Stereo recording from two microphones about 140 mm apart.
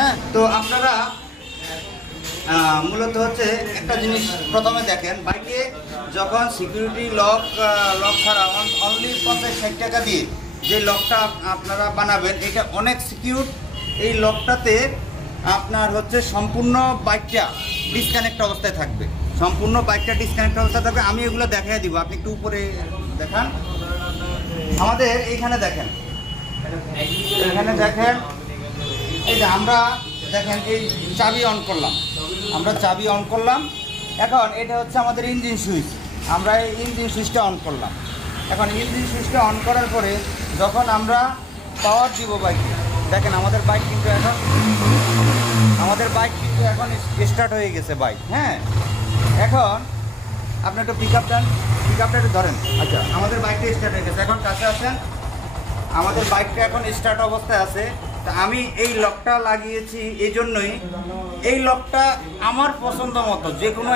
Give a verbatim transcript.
তো আপনারা মূলত হচ্ছে একটা জিনিস প্রথমে দেখেন, বাইকে যখন সিকিউরিটি লক লক ছাড়া অনলি পঞ্চাশ ষাট টাকা দিয়ে যে লকটা আপনারা বানাবেন, এটা অনেক সিকিউর। এই লকটাতে আপনার হচ্ছে সম্পূর্ণ বাইকটা ডিসকানেক্ট অবস্থায় থাকবে, সম্পূর্ণ বাইকটা ডিসকানেক্ট অবস্থায় থাকবে। আমি এগুলো দেখাই দিব, আপনি একটু উপরে দেখান। আমাদের এইখানে দেখেন, এখানে দেখেন, এই যে আমরা দেখেন এই চাবি অন করলাম, আমরা চাবি অন করলাম। এখন এটা হচ্ছে আমাদের ইঞ্জিন সুইচ, আমরা এই ইঞ্জিন সুইচটা অন করলাম। এখন ইঞ্জিন সুইচটা অন করার পরে যখন আমরা পাওয়ার দিব বাইকে, দেখেন আমাদের বাইক কিন্তু এখন আমাদের বাইক কিন্তু এখন স্টার্ট হয়ে গেছে বাইক। হ্যাঁ, এখন আপনি একটু পিক আপ দেন, পিক আপটা একটু ধরেন। আচ্ছা, আমাদের বাইকটা স্টার্ট হয়ে গেছে, এখন কাছে আছেন, আমাদের বাইকটা এখন স্টার্ট অবস্থায় আছে। তা আমি এই লকটা লাগিয়েছি এই জন্যই, এই লকটা আমার পছন্দ মতো যে কোনো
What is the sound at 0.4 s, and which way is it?
Music, 5° left (ahead or behind).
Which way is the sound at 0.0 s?
30° left (ahead or behind).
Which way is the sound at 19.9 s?
Centre (ahead or behind).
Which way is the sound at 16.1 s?
40° left (ahead or behind).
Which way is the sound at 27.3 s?
Centre (ahead or behind).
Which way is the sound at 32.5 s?
40° left (ahead or behind).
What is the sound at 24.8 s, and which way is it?
A man's voice, centre (ahead or behind).